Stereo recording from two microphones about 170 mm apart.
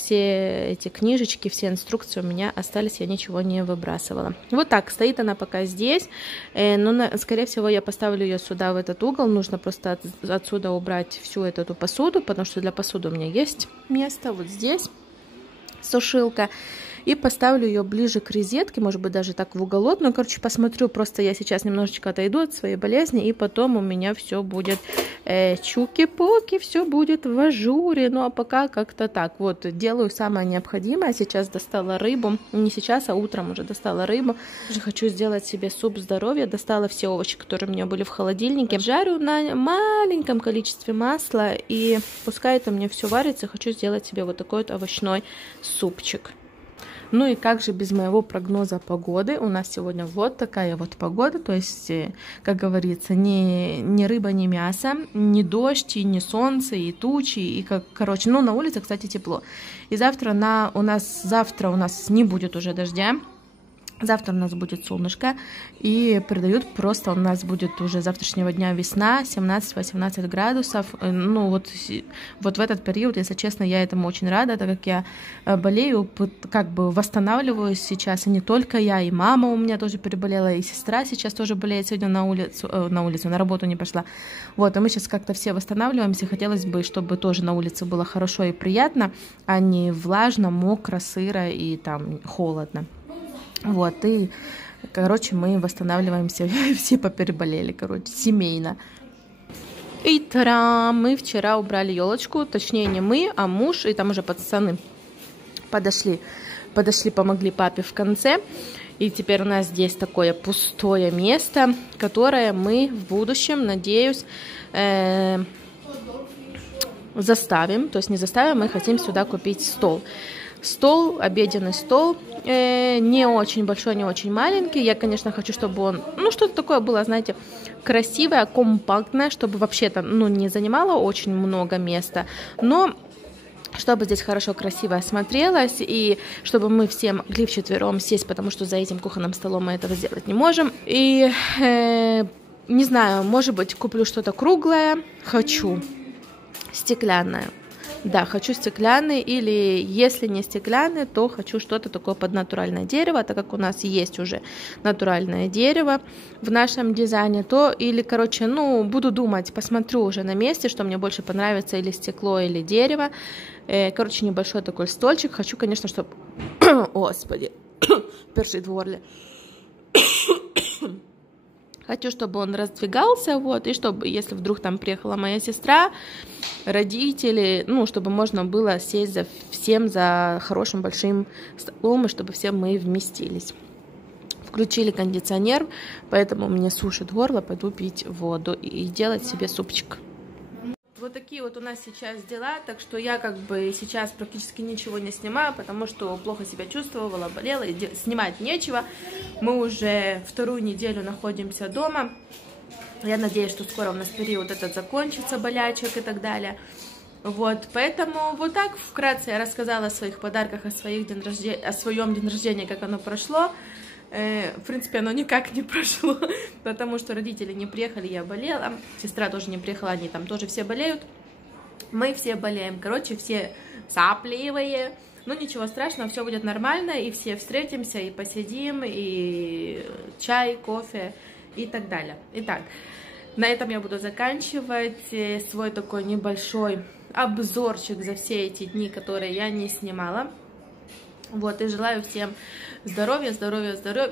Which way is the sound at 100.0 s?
Centre (ahead or behind).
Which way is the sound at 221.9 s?
10° right (ahead or behind).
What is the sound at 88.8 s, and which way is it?
Speech, 15° right (ahead or behind).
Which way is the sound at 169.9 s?
45° right (ahead or behind).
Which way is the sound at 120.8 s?
5° right (ahead or behind).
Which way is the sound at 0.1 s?
5° right (ahead or behind).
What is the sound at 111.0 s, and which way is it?
Speech, 5° right (ahead or behind).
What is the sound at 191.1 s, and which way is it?
A woman's voice, 5° right (ahead or behind).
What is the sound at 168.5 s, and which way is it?
Speech, 20° right (ahead or behind).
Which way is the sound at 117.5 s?
Centre (ahead or behind).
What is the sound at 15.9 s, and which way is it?
A woman's voice, 5° right (ahead or behind).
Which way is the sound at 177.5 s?
10° right (ahead or behind).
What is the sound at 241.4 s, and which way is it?
A woman's voice, 15° right (ahead or behind).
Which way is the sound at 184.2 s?
15° right (ahead or behind).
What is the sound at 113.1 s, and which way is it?
Speech, 5° left (ahead or behind).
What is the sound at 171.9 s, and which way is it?
A woman's voice, 5° right (ahead or behind).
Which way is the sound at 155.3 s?
5° right (ahead or behind).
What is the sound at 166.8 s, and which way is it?
Speech, 25° right (ahead or behind).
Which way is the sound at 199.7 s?
10° right (ahead or behind).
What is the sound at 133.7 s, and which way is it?
Speech, centre (ahead or behind).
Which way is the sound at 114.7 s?
5° right (ahead or behind).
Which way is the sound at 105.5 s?
15° right (ahead or behind).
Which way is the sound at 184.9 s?
5° right (ahead or behind).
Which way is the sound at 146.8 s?
5° right (ahead or behind).